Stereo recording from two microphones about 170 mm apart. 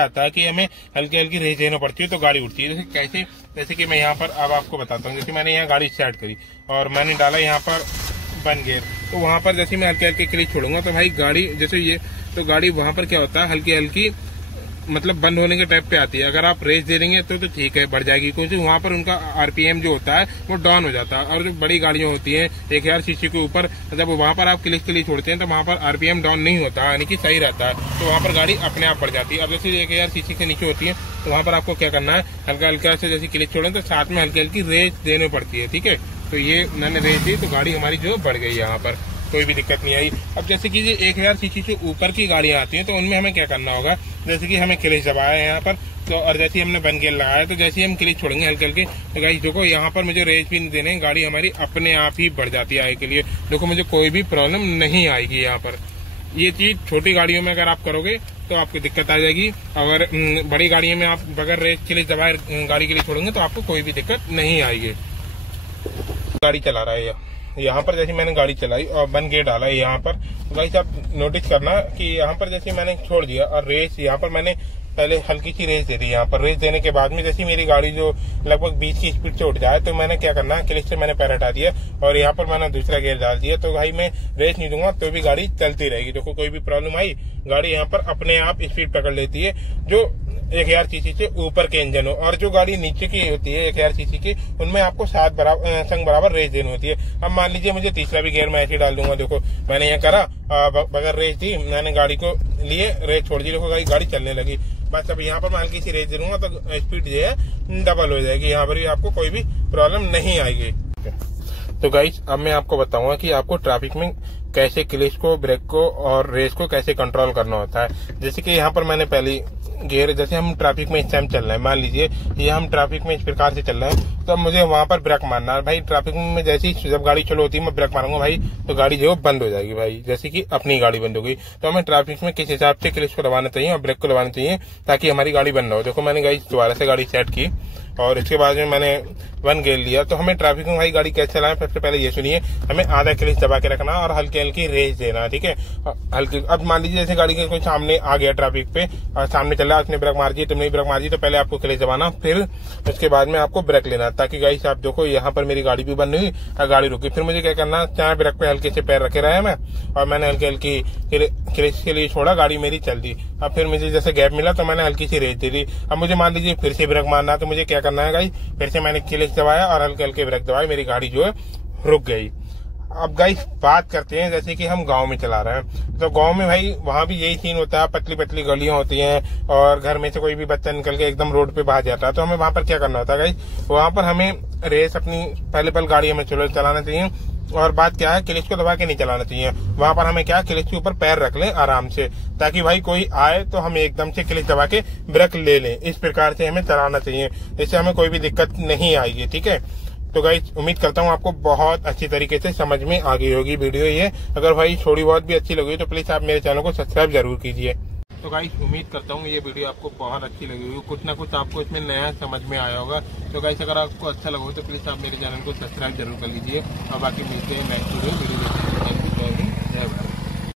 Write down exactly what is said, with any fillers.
आता है कि हमें हल्की हल्की रेस देना पड़ती है तो गाड़ी उठती है। जैसे कैसे जैसे कि मैं यहाँ पर अब आपको बताता हूँ। जैसे मैंने यहाँ गाड़ी स्टार्ट करी और मैंने डाला यहाँ पर वन गियर, तो वहाँ पर जैसे मैं हल्के हल्के क्लिच छोड़ूंगा तो भाई गाड़ी जैसे ये तो गाड़ी वहाँ पर क्या होता है हल्की हल्की मतलब बंद होने के टाइप पे आती है। अगर आप रेस दे देंगे तो तो ठीक है बढ़ जाएगी, क्योंकि वहाँ पर उनका आरपीएम जो होता है वो डाउन हो जाता है। और जो बड़ी गाड़ियाँ होती हैं एक हजार सीसी के ऊपर, जब वहाँ पर आप क्लिच के लिए छोड़ते हैं तो वहाँ पर आरपीएम डाउन नहीं होता, यानी कि सही रहता है, तो वहाँ पर गाड़ी अपने आप बढ़ जाती है। अब जैसे एक हजार सीसी से नीचे होती है तो वहाँ पर आपको क्या करना है, हल्का हल्का से जैसे क्लिच छोड़ें तो साथ में हल्की हल्की रेस देनी पड़ती है। ठीक है, तो ये मैंने रेस दी तो गाड़ी हमारी जो बढ़ गई, यहाँ पर कोई भी दिक्कत नहीं आई। अब जैसे कि ये एक हजार सीसी से ऊपर की गाड़ियां आती हैं तो उनमें हमें क्या करना होगा, जैसे कि हमें क्लिच दबाया है यहाँ पर तो और जैसे ही हमने वन गियर लगाया तो जैसे ही हम क्लिच छोड़ेंगे हल्के हल्के तो गाइस देखो यहाँ पर मुझे रेस भी नहीं देने, गाड़ी हमारी अपने आप ही बढ़ जाती है आगे के लिए। देखो मुझे कोई भी प्रॉब्लम नहीं आएगी यहाँ पर। ये चीज छोटी गाड़ियों में अगर आप करोगे तो आपको दिक्कत आ जाएगी, अगर बड़ी गाड़ियों में आप बगैर रेस क्लिच दबाए गाड़ी के लिए छोड़ेंगे तो आपको कोई भी दिक्कत नहीं आएगी। गाड़ी चला रहा है यहाँ पर, जैसे मैंने गाड़ी चलाई और वन गियर डाला है यहाँ पर, तो गाइस आप नोटिस करना कि यहाँ पर जैसे मैंने छोड़ दिया और रेस यहाँ पर मैंने पहले हल्की सी रेस दे दी। यहाँ पर रेस देने के बाद में जैसे मेरी गाड़ी जो लगभग बीस की स्पीड से उठ जाए तो मैंने क्या करना है, क्लिच से मैंने पैर हटा दिया और यहाँ पर मैंने दूसरा गियर डाल दिया। तो भाई मैं रेस नहीं दूंगा तो भी गाड़ी चलती रहेगी। देखो कोई भी प्रॉब्लम आई गाड़ी यहाँ पर अपने आप स्पीड पकड़ लेती है जो एक हजार सीसी से ऊपर के इंजन हो। और जो गाड़ी नीचे की होती है एक हजार सीसी की, उनमें आपको सात बराबर संग बराबर रेस देनी होती है। अब मान लीजिए मुझे तीसरा भी गियर मैं ऐसे डाल दूंगा, देखो मैंने यहाँ करा बगैर रेस दी, मैंने गाड़ी को लिए रेस छोड़ दी, देखो गाड़ी गाड़ी चलने लगी। बस अब यहाँ पर मैं हल्की सी रेस दे दूंगा तो स्पीड जो है डबल हो जाएगी, यहाँ पर भी आपको कोई भी प्रॉब्लम नहीं आएगी। तो गाइस अब मैं आपको बताऊंगा कि आपको ट्रैफिक में कैसे क्लिच को, ब्रेक को और रेस को कैसे कंट्रोल करना होता है। जैसे कि यहाँ पर मैंने पहली गियर, जैसे हम ट्रैफिक में इस टाइम चल रहे हैं, मान लीजिए ये हम ट्रैफिक में इस प्रकार से चल रहे हैं तो मुझे वहां पर ब्रेक मारना है। भाई ट्रैफिक में जैसे ही जब गाड़ी चालू होती है मैं ब्रेक मारूंगा भाई तो गाड़ी जो बंद हो जाएगी भाई, जैसे कि अपनी गाड़ी बंद हो गई। तो हमें ट्रैफिक में किस हिसाब से क्लिच को दबाना चाहिए और ब्रेक को दबाना चाहिए ताकि हमारी गाड़ी बंद ना हो। देखो मैंने गाड़ी दोबारा से गाड़ी सेट की और इसके बाद में मैंने वन गियर लिया। तो हमें ट्रैफिक में भाई गाड़ी कैसे चलाएं, सबसे पहले ये सुनिए, हमें आधा क्लिच दबा के रखना और हल्की हल्की रेस देना। ठीक है, हल्की। अब मान लीजिए जैसे गाड़ी के कोई सामने आ गया ट्रैफिक पे और सामने चल रहा है, उसने ब्रेक मार दी, तुमने ब्रेक मार दी, तो पहले आपको क्लिच दबाना, फिर उसके बाद में आपको ब्रेक लेना ताकि गाइस आप देखो यहाँ पर मेरी गाड़ी भी बंद हुई और गाड़ी रुकी। फिर मुझे क्या करना, चाहे ब्रेक पे हल्के से पैर रखे रहे मैं और मैंने हल्की हल्की क्लिच के लिए छोड़ा, गाड़ी मेरी चल दी। अब फिर मुझे जैसे गैप मिला तो मैंने हल्की सी रेस दे दी। अब मुझे मान लीजिए फिर से ब्रेक मारना, तो मुझे क्या करना है गाइस, फिर से मैंने क्लिच दबाया और हल्के हल्के ब्रेक दबाए, मेरी गाड़ी जो है रुक गई। अब गाइस बात करते हैं जैसे कि हम गांव में चला रहे हैं, तो गांव में भाई वहां भी यही सीन होता है, पतली पतली गलियां होती हैं और घर में से कोई भी बच्चा निकल के एकदम रोड पे बाहर जाता है। तो हमें वहां पर क्या करना होता है गाइस, वहां पर हमें रेस अपनी पहले पहले गाड़ी हमें चलो चलाना चाहिए और बात क्या है, क्लिच को दबा के नहीं चलाना चाहिए। वहां पर हमें क्या, क्लिच के ऊपर पैर रख लें आराम से ताकि भाई कोई आए तो हम एकदम से क्लिच दबा के ब्रेक ले लें। इस प्रकार से हमें चलाना चाहिए, इससे हमें कोई भी दिक्कत नहीं आएगी। ठीक है, तो गाइस उम्मीद करता हूँ आपको बहुत अच्छी तरीके से समझ में आ गई होगी वीडियो ये। अगर भाई थोड़ी बहुत भी अच्छी लगी तो प्लीज आप मेरे चैनल को सब्सक्राइब जरूर कीजिए। तो गाइस उम्मीद करता हूँ ये वीडियो आपको बहुत अच्छी लगी होगी, कुछ ना कुछ आपको इसमें नया समझ में आया होगा। तो गाइस अगर आपको अच्छा लगा हो तो प्लीज आप मेरे चैनल को सब्सक्राइब जरूर कर लीजिए और बाकी मिलते हैं नेक्स्ट वीडियो वीडियो देखते हैं।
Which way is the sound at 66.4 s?
40° right (ahead or behind).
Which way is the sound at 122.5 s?
Centre (ahead or behind).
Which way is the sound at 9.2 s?
60° left (ahead or behind).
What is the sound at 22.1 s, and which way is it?
Speech, 70° left (ahead or behind).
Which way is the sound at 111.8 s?
10° right (ahead or behind).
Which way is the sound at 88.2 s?
45° right (ahead or behind).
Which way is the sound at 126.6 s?
5° right (ahead or behind).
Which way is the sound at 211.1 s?
15° left (ahead or behind).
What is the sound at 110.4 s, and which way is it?
Speech, 45° right (ahead or behind).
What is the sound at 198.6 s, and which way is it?
Speech, centre (ahead or behind).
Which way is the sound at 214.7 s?
50° left (ahead or behind).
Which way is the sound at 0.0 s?
60° left (ahead or behind).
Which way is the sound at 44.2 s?
65° left (ahead or behind).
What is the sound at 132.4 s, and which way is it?
A man's voice, 5° right (ahead or behind).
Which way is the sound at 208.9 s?
15° left (ahead or behind).